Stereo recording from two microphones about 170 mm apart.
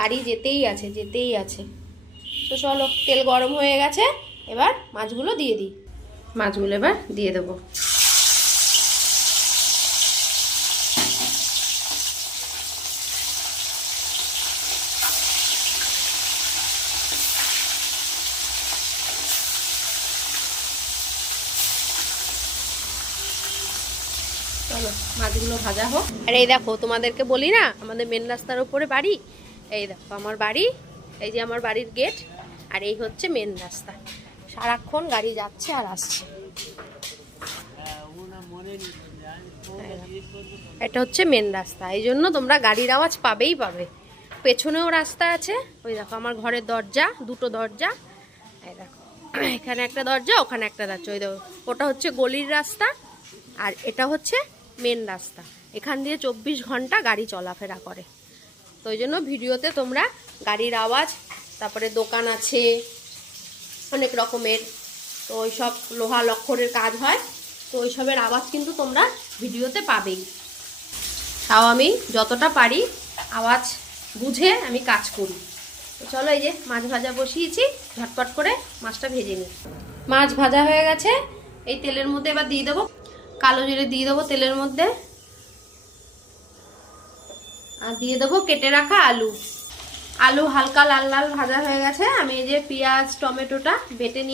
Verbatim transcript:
হাঁড়ি যেতেই আছে যেতেই আছে। তো চলো, তেল গরম হয়ে গেছে, এবার মাছগুলো দিয়ে দিই। মাছগুলো এবার দিয়ে দেবো। চলো মাছগুলো ভাজা হোক। আর এই দেখো, তোমাদেরকে বলি না আমাদের মেন রাস্তার উপরে বাড়ি, এই দেখো আমার বাড়ি, এই যে আমার বাড়ির গেট, আর এই হচ্ছে মেন রাস্তা। সারাক্ষণ গাড়ি যাচ্ছে আর আসছে। এটা হচ্ছে মেন রাস্তা, এই জন্য তোমরা গাড়ির আওয়াজ পাবেই পাবে। পেছনেও রাস্তা আছে, ওই দেখো আমার ঘরের দরজা, দুটো দরজা, এই দেখো এখানে একটা দরজা, ওখানে একটা দরজা, ওই দেখো ওটা হচ্ছে গলির রাস্তা আর এটা হচ্ছে মেন রাস্তা। এখান দিয়ে চব্বিশ ঘন্টা গাড়ি চলাফেরা করে। তো ওই জন্য ভিডিওতে তোমরা গাড়ির আওয়াজ, তারপরে দোকান আছে অনেক রকমের, তো ওই সব লোহা লক্করের কাজ হয়, তো ওই সবের আওয়াজ কিন্তু তোমরা ভিডিওতে পাবেই। তাও আমি যতটা পারি আওয়াজ বুঝে আমি কাজ করি। তো চলো, এই যে মাছ ভাজা বসিয়েছি, ঝটপট করে মাছটা ভেজে নিই। মাছ ভাজা হয়ে গেছে, এই তেলের মধ্যে এবার দিয়ে দেবো কালো জিরে, দিয়ে দেবো তেলের মধ্যে, আর দিয়ে দেবো কেটে রাখা আলু। আলু হালকা লাল লাল ভাজা হয়ে গেছে। আমি এই যে পেঁয়াজ টমেটোটা বেটে নিয়ে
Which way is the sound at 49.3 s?
5° left (ahead or behind).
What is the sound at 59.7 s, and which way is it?
Speech, 5° left (ahead or behind).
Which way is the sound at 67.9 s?
35° left (ahead or behind).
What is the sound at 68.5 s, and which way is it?
Frying, 50° left (ahead or behind).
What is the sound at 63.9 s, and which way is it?
Speech, 20° left (ahead or behind).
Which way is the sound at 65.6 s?
5° left (ahead or behind).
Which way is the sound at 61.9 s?
25° left (ahead or behind).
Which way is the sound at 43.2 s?
5° left (ahead or behind).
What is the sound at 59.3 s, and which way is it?
Speech, 20° left (ahead or behind).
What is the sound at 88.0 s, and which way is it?
A woman's voice, 25° left (ahead or behind).